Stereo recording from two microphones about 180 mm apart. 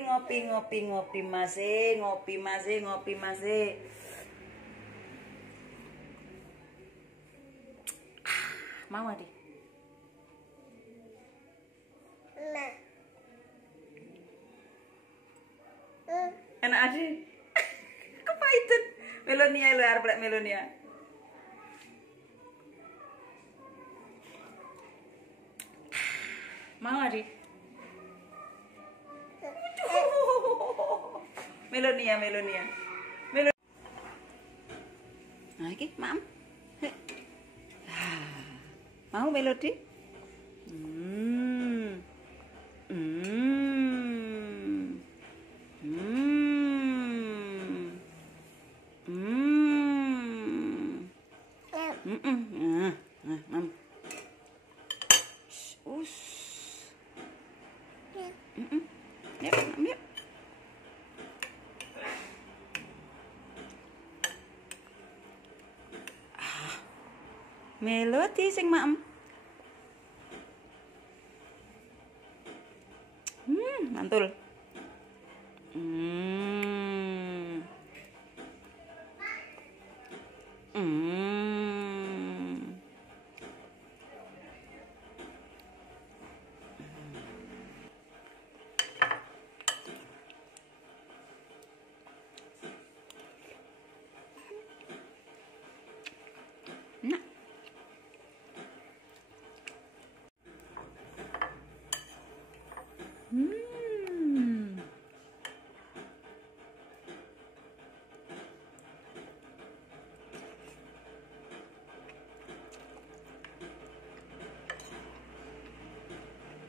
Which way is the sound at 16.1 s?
10° left (ahead or behind).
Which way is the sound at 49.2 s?
Centre (ahead or behind).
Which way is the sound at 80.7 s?
10° right (ahead or behind).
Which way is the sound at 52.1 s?
Centre (ahead or behind).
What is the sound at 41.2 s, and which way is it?
Cattle, 5° left (ahead or behind).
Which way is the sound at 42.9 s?
5° left (ahead or behind).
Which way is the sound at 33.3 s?
10° right (ahead or behind).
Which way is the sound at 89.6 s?
25° right (ahead or behind).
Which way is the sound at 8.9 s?
10° left (ahead or behind).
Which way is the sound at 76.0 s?
Centre (ahead or behind).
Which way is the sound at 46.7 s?
5° left (ahead or behind).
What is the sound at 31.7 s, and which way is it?
Speech, 10° left (ahead or behind).